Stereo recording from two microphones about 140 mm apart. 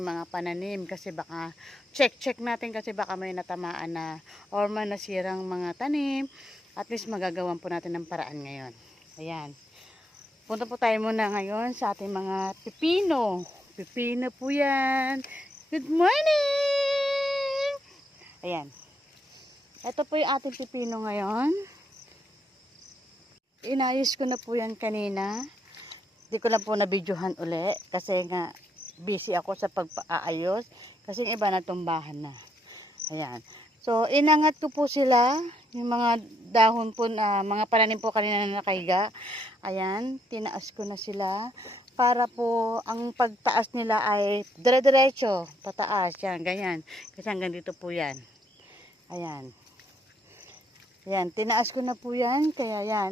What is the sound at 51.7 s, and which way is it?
Speech, 35° right (ahead or behind).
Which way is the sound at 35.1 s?
50° right (ahead or behind).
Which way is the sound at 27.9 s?
35° right (ahead or behind).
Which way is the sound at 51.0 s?
25° right (ahead or behind).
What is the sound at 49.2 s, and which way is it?
Speech, 20° right (ahead or behind).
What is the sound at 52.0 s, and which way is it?
Speech, 20° right (ahead or behind).